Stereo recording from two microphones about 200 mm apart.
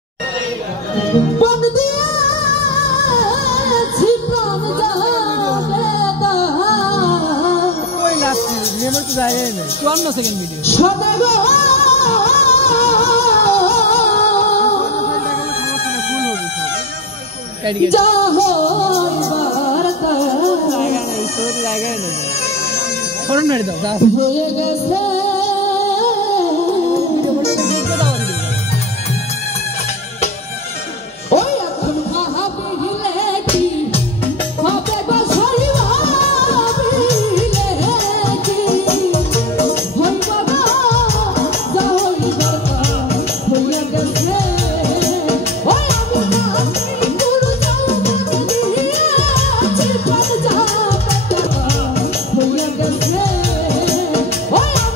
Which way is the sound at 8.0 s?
10° left (ahead or behind).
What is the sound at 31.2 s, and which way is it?
Music, 30° left (ahead or behind).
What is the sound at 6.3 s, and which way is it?
Music, 30° left (ahead or behind).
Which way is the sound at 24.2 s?
30° left (ahead or behind).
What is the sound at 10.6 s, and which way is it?
Music, 30° left (ahead or behind).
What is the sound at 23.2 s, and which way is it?
Speech, 20° right (ahead or behind).